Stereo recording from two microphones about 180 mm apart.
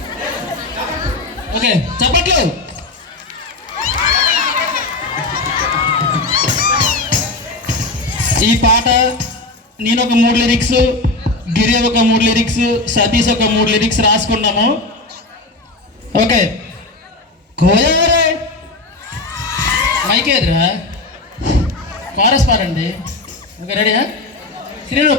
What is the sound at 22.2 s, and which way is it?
Speech, 40° left (ahead or behind).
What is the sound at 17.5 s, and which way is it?
Speech, 85° right.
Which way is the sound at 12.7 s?
85° right.